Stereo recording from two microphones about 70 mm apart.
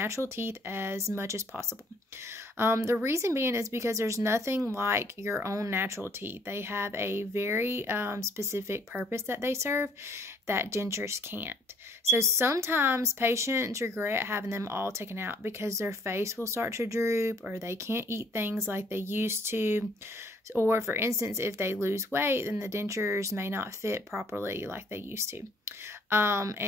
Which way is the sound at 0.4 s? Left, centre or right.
Right.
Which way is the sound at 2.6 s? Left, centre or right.
Right.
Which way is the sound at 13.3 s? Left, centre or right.
Right.